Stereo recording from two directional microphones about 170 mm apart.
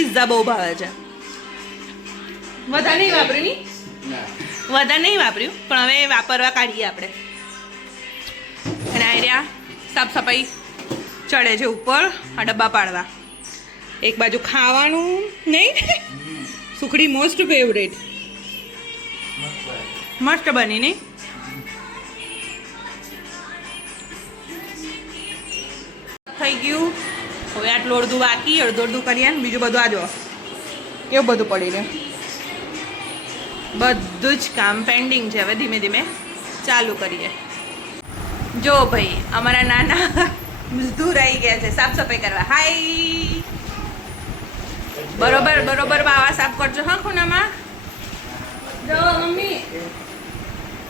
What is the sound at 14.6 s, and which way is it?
A woman's voice, 50° right (ahead or behind).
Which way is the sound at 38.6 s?
5° right (ahead or behind).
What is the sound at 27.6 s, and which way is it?
Speech, 35° right (ahead or behind).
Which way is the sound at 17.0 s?
50° right (ahead or behind).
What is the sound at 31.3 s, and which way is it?
A woman's voice, 15° right (ahead or behind).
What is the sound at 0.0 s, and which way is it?
A woman's voice, 5° left (ahead or behind).